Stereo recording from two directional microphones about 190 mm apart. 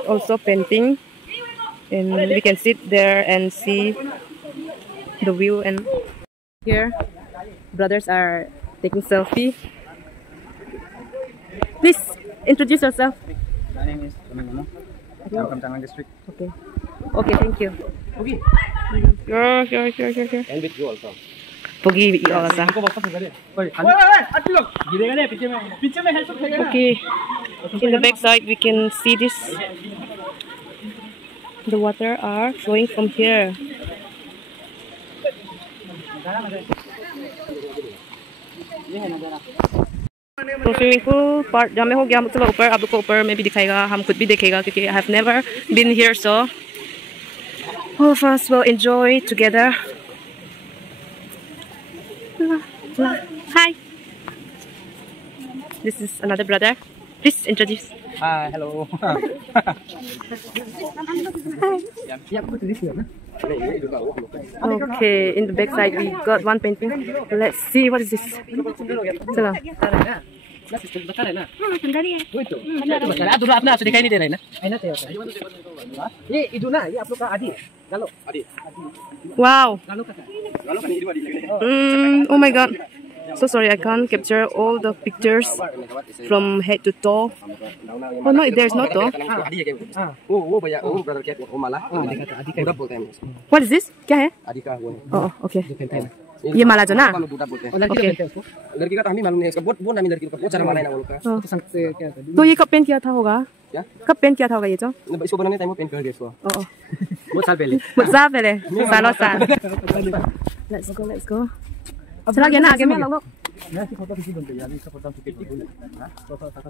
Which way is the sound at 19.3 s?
5° right (ahead or behind).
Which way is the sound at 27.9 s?
10° left (ahead or behind).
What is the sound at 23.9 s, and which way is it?
Speech, 55° left (ahead or behind).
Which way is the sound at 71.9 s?
60° left (ahead or behind).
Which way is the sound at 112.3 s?
20° left (ahead or behind).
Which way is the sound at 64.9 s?
10° left (ahead or behind).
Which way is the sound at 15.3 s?
20° left (ahead or behind).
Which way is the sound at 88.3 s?
20° right (ahead or behind).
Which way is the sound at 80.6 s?
45° left (ahead or behind).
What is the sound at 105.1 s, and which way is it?
Speech, 25° left (ahead or behind).